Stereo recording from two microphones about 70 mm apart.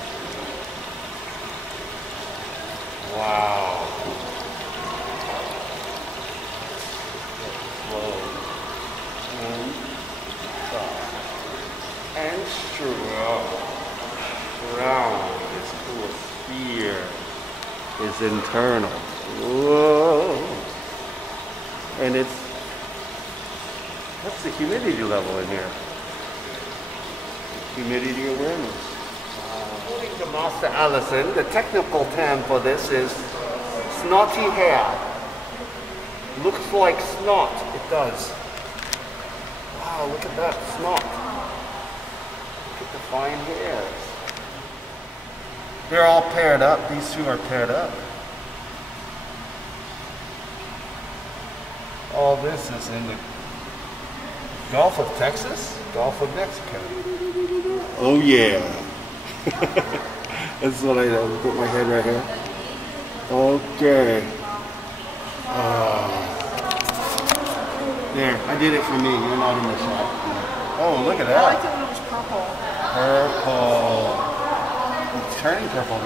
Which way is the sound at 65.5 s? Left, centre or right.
Centre.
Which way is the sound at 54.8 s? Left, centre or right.
Centre.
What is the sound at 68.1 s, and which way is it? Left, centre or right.
Speech, centre.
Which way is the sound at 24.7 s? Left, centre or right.
Centre.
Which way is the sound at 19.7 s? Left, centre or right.
Right.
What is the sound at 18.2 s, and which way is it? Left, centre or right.
Speech, centre.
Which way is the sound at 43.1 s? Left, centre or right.
Centre.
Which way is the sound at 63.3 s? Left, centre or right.
Centre.